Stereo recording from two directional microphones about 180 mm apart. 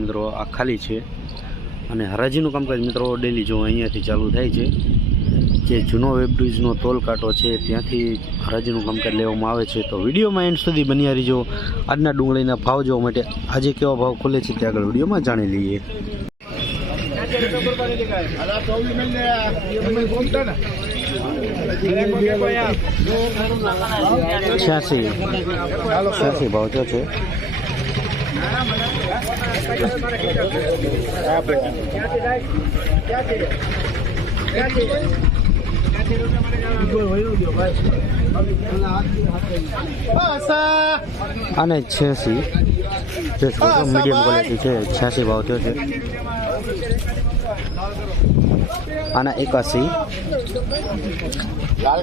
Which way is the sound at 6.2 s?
15° left (ahead or behind).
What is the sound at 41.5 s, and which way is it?
Speech, 25° left (ahead or behind).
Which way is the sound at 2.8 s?
20° left (ahead or behind).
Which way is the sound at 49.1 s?
20° left (ahead or behind).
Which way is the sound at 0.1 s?
Centre (ahead or behind).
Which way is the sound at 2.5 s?
Centre (ahead or behind).